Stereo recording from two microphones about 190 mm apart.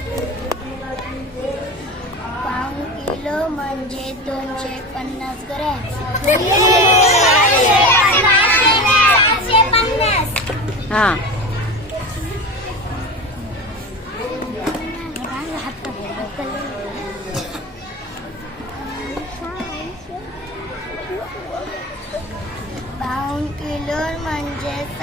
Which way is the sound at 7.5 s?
10° left (ahead or behind).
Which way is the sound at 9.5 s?
30° left (ahead or behind).